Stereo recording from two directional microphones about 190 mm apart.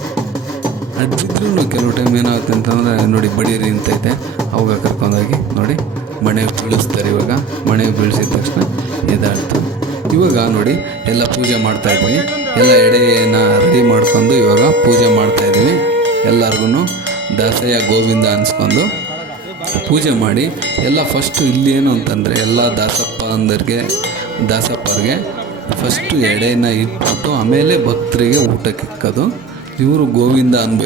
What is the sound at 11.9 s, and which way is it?
Cowbell, 75° right (ahead or behind).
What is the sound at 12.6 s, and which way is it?
Music, 55° right (ahead or behind).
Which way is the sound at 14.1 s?
75° right (ahead or behind).